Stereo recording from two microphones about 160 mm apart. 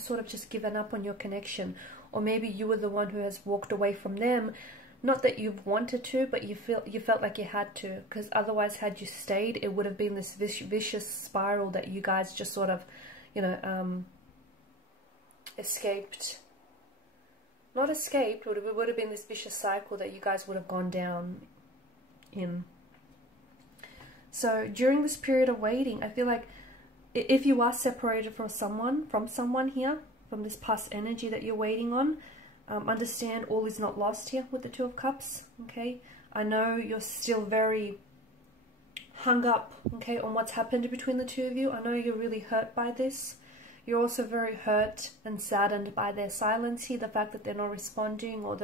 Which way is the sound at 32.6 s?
45° right (ahead or behind).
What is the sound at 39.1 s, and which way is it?
A woman's voice, 40° right (ahead or behind).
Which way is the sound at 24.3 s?
60° right (ahead or behind).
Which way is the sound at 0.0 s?
60° right (ahead or behind).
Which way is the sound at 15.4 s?
60° right (ahead or behind).